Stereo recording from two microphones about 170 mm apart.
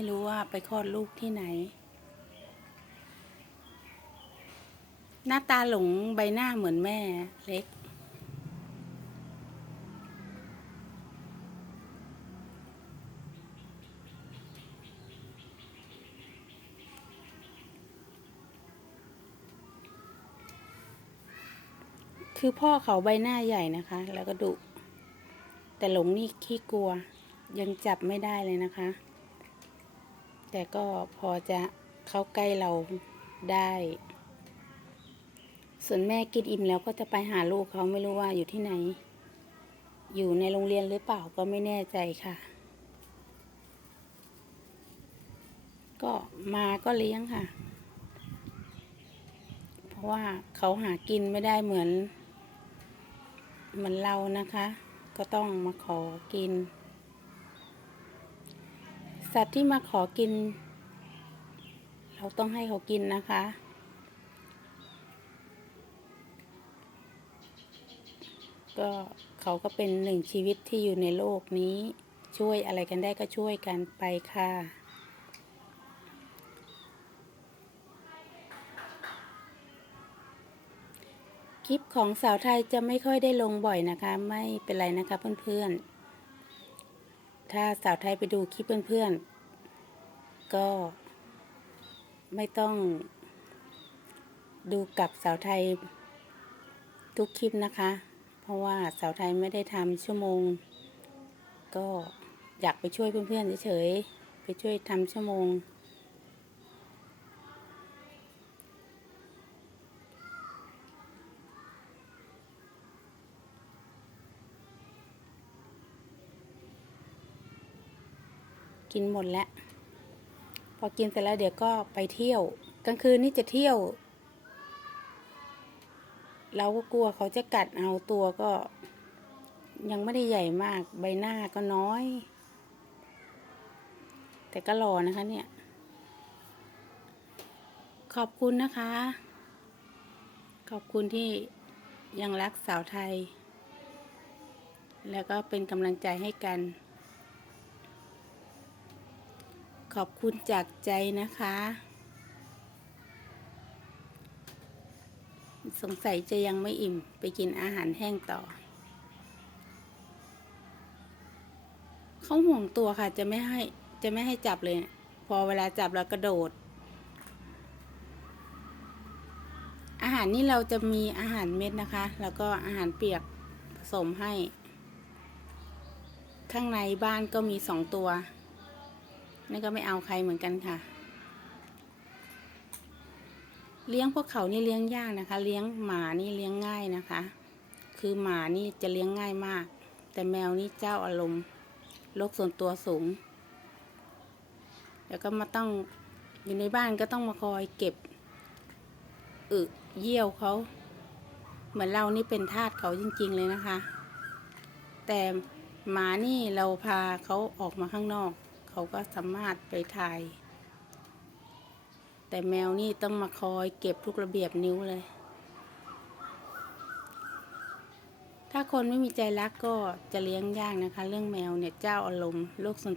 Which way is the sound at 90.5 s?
10° right (ahead or behind).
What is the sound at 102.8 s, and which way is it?
Speech, 15° right (ahead or behind).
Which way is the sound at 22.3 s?
5° right (ahead or behind).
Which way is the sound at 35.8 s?
5° right (ahead or behind).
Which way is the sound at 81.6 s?
10° right (ahead or behind).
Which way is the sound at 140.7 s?
5° right (ahead or behind).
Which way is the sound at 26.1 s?
10° right (ahead or behind).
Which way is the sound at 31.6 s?
60° left (ahead or behind).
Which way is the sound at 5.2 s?
Centre (ahead or behind).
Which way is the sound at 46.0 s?
5° right (ahead or behind).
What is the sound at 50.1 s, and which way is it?
Speech, 5° right (ahead or behind).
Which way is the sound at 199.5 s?
5° left (ahead or behind).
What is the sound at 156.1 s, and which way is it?
A woman's voice, centre (ahead or behind).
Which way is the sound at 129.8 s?
15° right (ahead or behind).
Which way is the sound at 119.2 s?
10° right (ahead or behind).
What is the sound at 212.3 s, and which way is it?
A woman's voice, 5° left (ahead or behind).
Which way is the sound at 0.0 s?
Centre (ahead or behind).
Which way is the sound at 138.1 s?
5° right (ahead or behind).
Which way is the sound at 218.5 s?
5° left (ahead or behind).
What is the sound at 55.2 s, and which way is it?
Speech, 10° right (ahead or behind).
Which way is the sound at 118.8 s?
10° right (ahead or behind).